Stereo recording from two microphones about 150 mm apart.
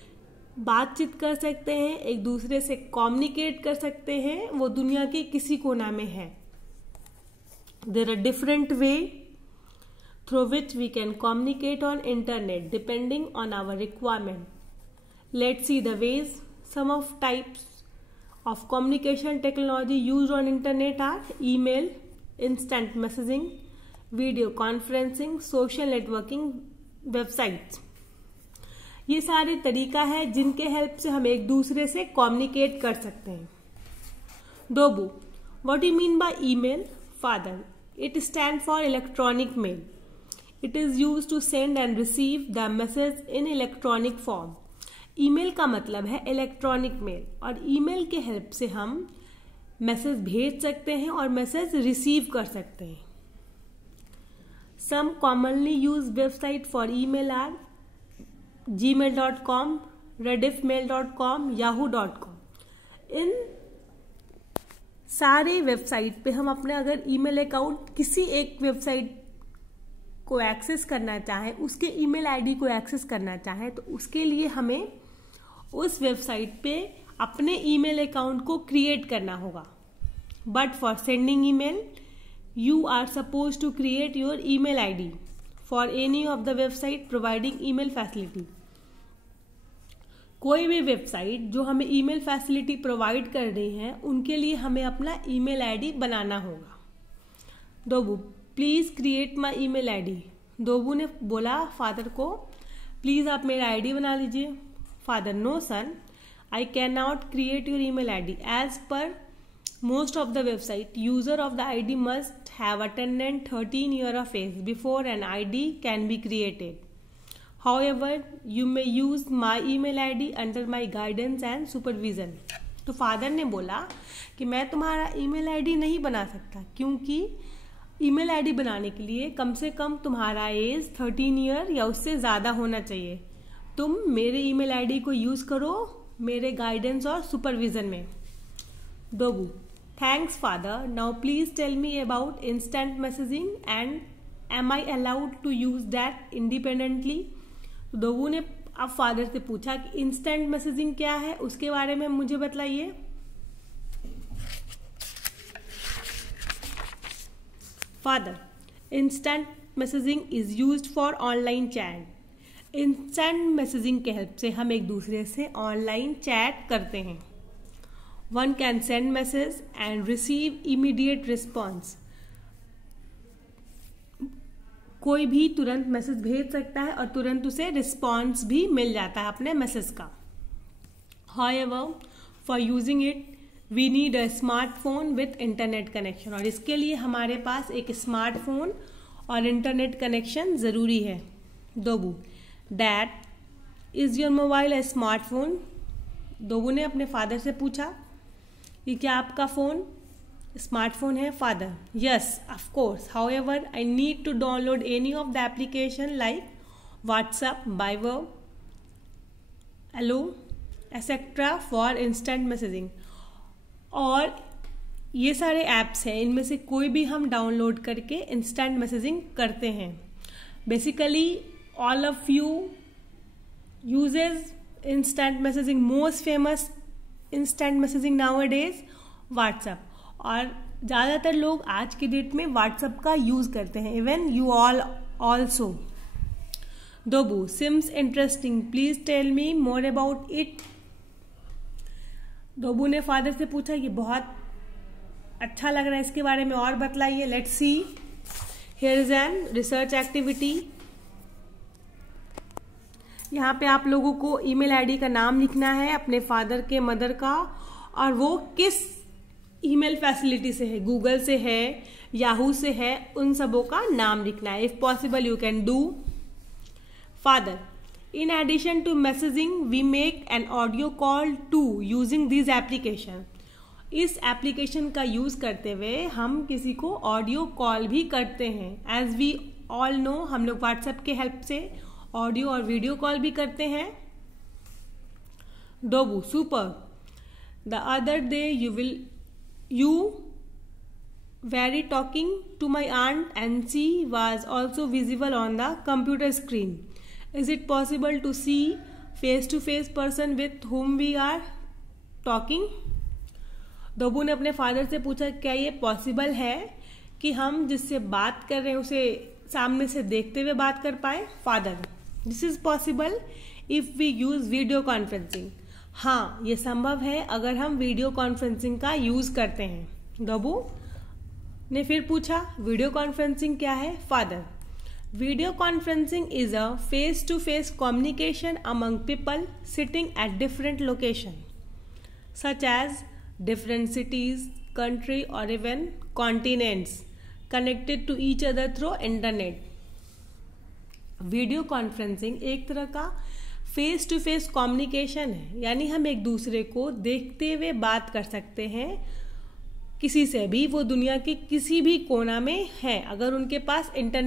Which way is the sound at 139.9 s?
10° left (ahead or behind).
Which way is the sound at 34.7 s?
5° left (ahead or behind).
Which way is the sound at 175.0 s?
Centre (ahead or behind).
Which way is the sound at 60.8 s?
5° left (ahead or behind).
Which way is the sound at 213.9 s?
5° right (ahead or behind).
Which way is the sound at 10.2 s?
10° left (ahead or behind).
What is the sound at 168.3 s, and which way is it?
A woman's voice, 5° right (ahead or behind).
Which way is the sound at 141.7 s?
10° left (ahead or behind).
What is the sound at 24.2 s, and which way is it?
A woman's voice, 10° left (ahead or behind).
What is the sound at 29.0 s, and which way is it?
A woman's voice, 10° left (ahead or behind).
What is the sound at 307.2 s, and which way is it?
A woman's voice, 5° left (ahead or behind).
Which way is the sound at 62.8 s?
20° left (ahead or behind).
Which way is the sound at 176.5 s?
25° right (ahead or behind).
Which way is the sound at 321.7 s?
5° left (ahead or behind).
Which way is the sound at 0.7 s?
Centre (ahead or behind).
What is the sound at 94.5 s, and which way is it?
A woman's voice, 5° left (ahead or behind).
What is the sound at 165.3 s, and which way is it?
A woman's voice, 15° right (ahead or behind).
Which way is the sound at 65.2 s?
20° left (ahead or behind).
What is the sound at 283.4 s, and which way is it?
A woman's voice, centre (ahead or behind).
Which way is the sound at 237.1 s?
5° right (ahead or behind).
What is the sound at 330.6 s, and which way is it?
A woman's voice, 5° left (ahead or behind).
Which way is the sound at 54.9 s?
5° left (ahead or behind).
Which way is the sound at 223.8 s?
10° right (ahead or behind).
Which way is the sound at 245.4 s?
10° right (ahead or behind).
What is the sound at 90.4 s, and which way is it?
A woman's voice, 5° left (ahead or behind).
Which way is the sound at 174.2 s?
5° right (ahead or behind).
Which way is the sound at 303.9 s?
5° left (ahead or behind).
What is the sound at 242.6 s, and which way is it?
A woman's voice, 10° right (ahead or behind).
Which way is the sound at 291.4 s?
Centre (ahead or behind).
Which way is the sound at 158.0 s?
Centre (ahead or behind).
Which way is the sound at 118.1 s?
10° left (ahead or behind).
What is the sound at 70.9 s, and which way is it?
A woman's voice, 20° left (ahead or behind).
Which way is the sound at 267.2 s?
Centre (ahead or behind).